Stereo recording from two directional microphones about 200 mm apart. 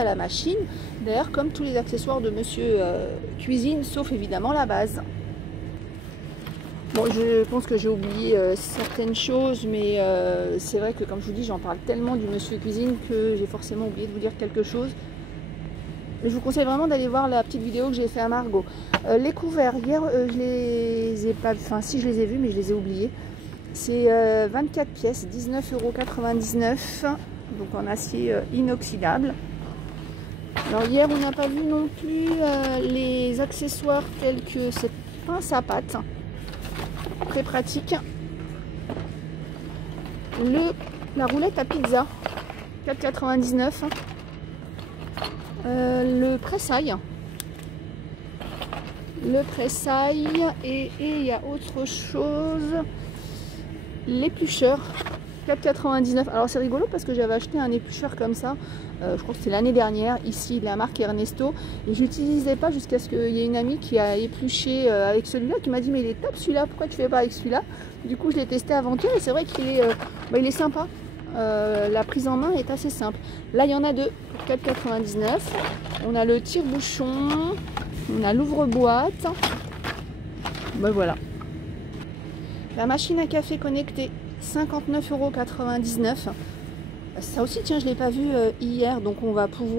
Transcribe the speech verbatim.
à la machine, d'ailleurs comme tous les accessoires de monsieur euh, cuisine, sauf évidemment la base. Bon, je pense que j'ai oublié euh, certaines choses, mais euh, c'est vrai que comme je vous dis, j'en parle tellement du monsieur cuisine que j'ai forcément oublié de vous dire quelque chose. Mais je vous conseille vraiment d'aller voir la petite vidéo que j'ai fait à Margot. Euh, les couverts, hier, euh, je les ai pas, enfin si je les ai vus, mais je les ai oubliés. C'est euh, vingt-quatre pièces, dix-neuf euros quatre-vingt-dix-neuf, donc en acier euh, inoxydable. Alors hier, on n'a pas vu non plus euh, les accessoires tels que cette pince à pâte. Très pratique. Le, la roulette à pizza, quatre euros quatre-vingt-dix-neuf. Euh, le pressail. Le pressail. Et il y a autre chose. L'éplucheur, quatre euros quatre-vingt-dix-neuf. Alors c'est rigolo parce que j'avais acheté un éplucheur comme ça. Euh, je crois que c'était l'année dernière, ici, de la marque Ernesto. Et je n'utilisais pas jusqu'à ce qu'il y ait une amie qui a épluché euh, avec celui-là, qui m'a dit mais il est top celui-là, pourquoi tu fais pas avec celui-là? Du coup je l'ai testé avant-hier et c'est vrai qu'il est, euh, bah, il est sympa. Euh, la prise en main est assez simple. Là il y en a deux pour quatre euros quatre-vingt-dix-neuf. On a le tire-bouchon, on a l'ouvre-boîte. Ben voilà. La machine à café connectée, cinquante-neuf euros quatre-vingt-dix-neuf. Ça aussi, tiens, je ne l'ai pas vu euh, hier, donc on va pouvoir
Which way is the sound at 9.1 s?
30° left (ahead or behind).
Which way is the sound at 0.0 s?
20° left (ahead or behind).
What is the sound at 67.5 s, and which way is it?
Speech, 15° left (ahead or behind).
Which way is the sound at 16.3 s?
20° left (ahead or behind).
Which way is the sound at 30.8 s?
20° left (ahead or behind).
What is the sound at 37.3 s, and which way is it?
A woman's voice, 20° left (ahead or behind).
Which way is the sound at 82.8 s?
25° left (ahead or behind).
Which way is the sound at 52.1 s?
10° left (ahead or behind).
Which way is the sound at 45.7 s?
20° left (ahead or behind).